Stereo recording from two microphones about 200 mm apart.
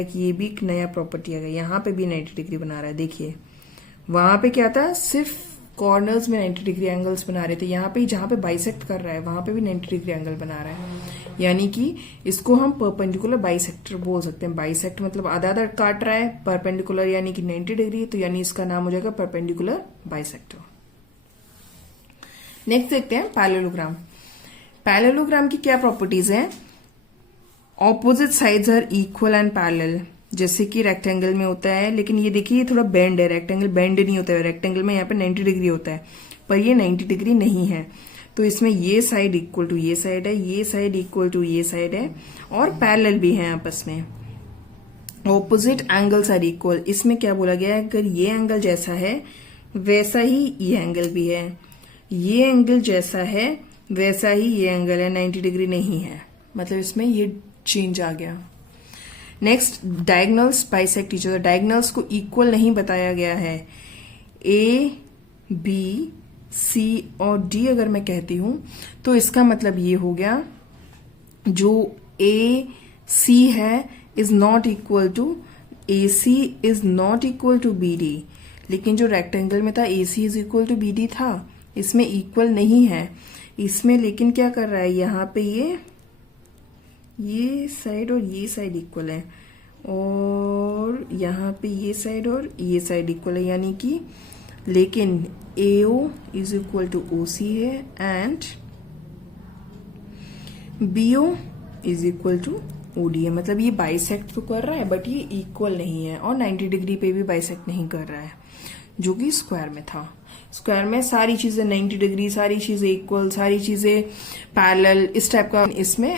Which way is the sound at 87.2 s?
45° left (ahead or behind).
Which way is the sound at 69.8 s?
45° left (ahead or behind).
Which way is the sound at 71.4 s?
45° left (ahead or behind).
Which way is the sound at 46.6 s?
45° left (ahead or behind).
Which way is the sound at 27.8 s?
45° left (ahead or behind).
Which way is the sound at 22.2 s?
40° left (ahead or behind).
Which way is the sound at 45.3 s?
45° left (ahead or behind).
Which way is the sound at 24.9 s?
45° left (ahead or behind).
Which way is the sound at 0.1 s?
45° left (ahead or behind).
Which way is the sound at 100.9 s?
45° left (ahead or behind).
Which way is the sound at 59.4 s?
45° left (ahead or behind).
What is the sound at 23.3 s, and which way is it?
Speech, 45° left (ahead or behind).